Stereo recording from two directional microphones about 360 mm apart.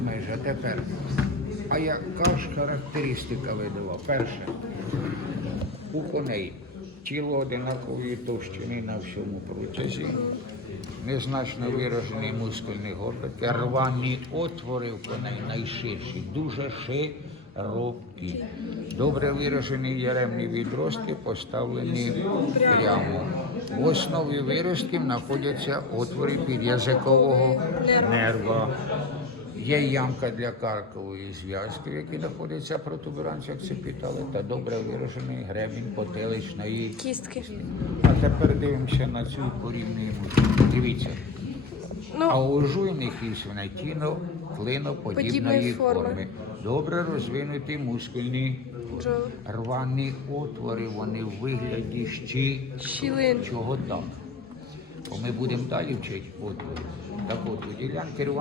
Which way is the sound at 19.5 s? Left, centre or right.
Centre.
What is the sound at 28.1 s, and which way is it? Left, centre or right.
A man's voice, centre.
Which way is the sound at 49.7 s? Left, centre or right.
Centre.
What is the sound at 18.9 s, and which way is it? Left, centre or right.
Speech, centre.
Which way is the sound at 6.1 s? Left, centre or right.
Right.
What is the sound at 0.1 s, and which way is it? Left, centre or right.
A man's voice, right.